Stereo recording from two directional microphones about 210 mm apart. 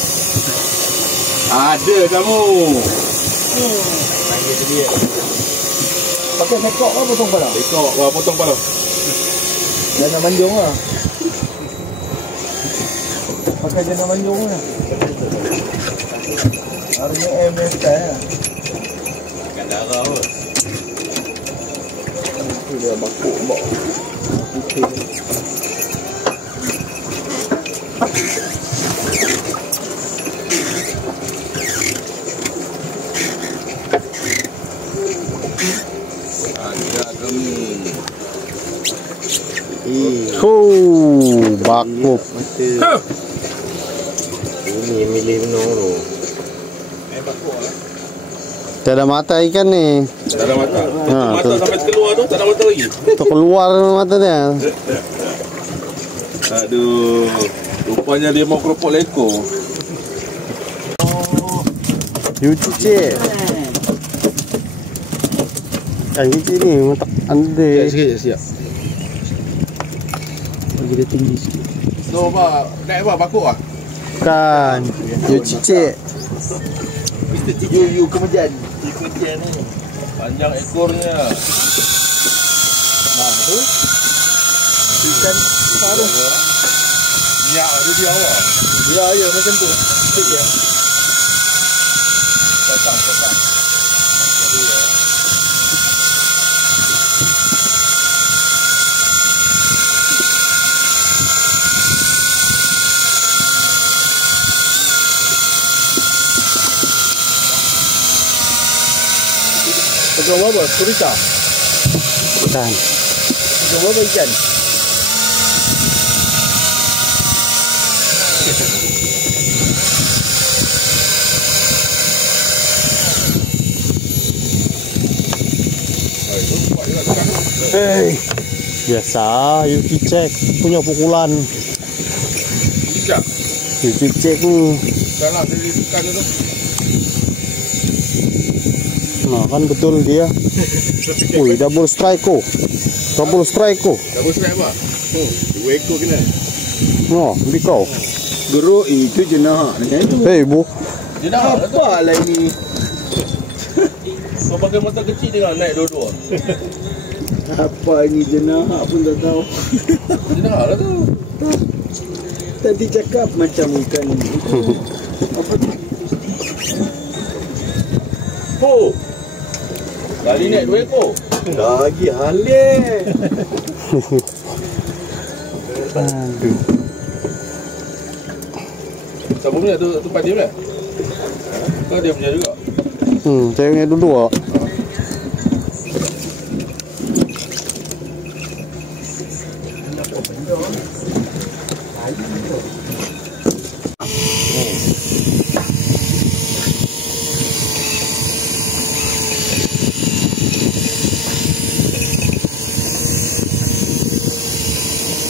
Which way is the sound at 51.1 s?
Centre (ahead or behind).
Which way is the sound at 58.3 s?
25° right (ahead or behind).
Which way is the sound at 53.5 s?
Centre (ahead or behind).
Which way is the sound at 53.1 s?
10° right (ahead or behind).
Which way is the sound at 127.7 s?
10° left (ahead or behind).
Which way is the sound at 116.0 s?
25° right (ahead or behind).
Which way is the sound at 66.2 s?
10° left (ahead or behind).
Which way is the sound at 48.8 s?
5° left (ahead or behind).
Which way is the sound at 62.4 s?
5° left (ahead or behind).